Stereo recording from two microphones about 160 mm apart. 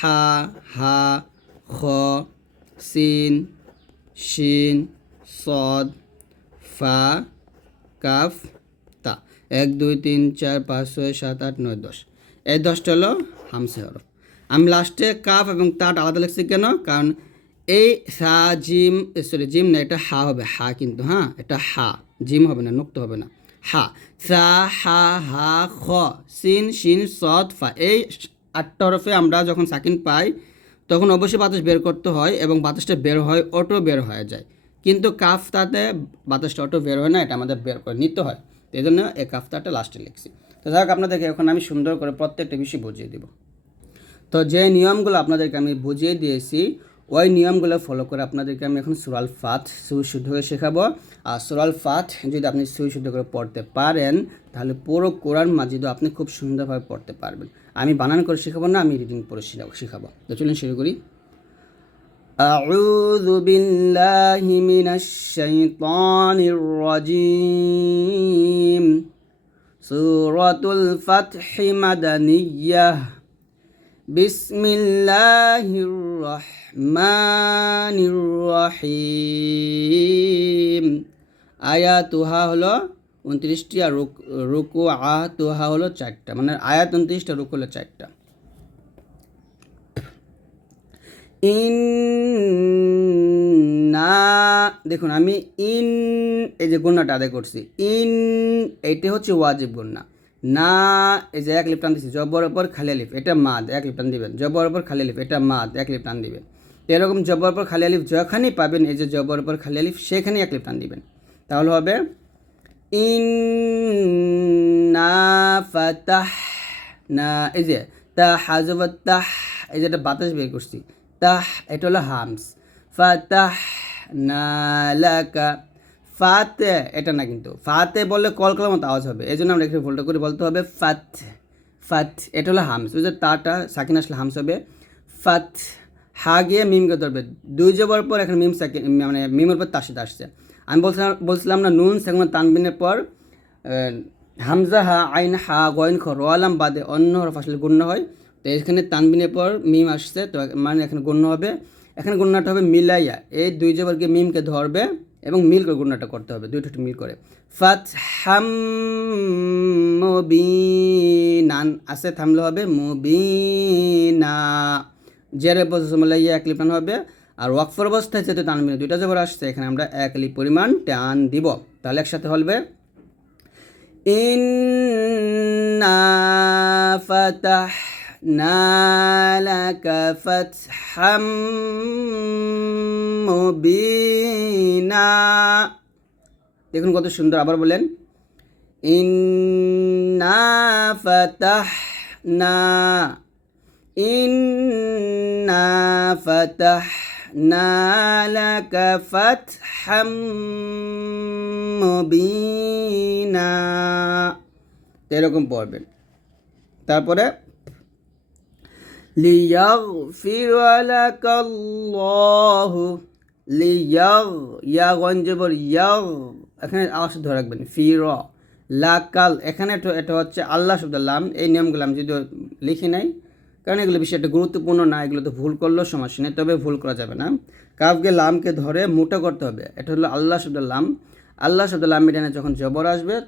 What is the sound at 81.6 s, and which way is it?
Speech, 30° left (ahead or behind).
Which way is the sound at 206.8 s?
20° left (ahead or behind).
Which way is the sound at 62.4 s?
15° left (ahead or behind).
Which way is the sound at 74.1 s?
20° left (ahead or behind).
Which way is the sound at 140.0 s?
20° left (ahead or behind).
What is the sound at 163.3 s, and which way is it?
Mantra, 15° left (ahead or behind).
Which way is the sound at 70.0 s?
15° left (ahead or behind).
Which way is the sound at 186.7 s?
15° left (ahead or behind).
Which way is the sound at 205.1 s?
20° left (ahead or behind).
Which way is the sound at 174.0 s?
15° left (ahead or behind).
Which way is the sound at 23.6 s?
55° left (ahead or behind).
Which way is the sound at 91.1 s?
15° left (ahead or behind).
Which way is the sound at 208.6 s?
20° left (ahead or behind).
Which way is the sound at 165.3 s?
20° left (ahead or behind).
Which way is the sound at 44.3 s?
20° left (ahead or behind).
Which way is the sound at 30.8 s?
70° left (ahead or behind).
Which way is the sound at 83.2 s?
30° left (ahead or behind).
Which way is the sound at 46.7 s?
20° left (ahead or behind).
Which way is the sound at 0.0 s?
60° left (ahead or behind).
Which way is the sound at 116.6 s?
15° left (ahead or behind).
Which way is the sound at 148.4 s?
30° left (ahead or behind).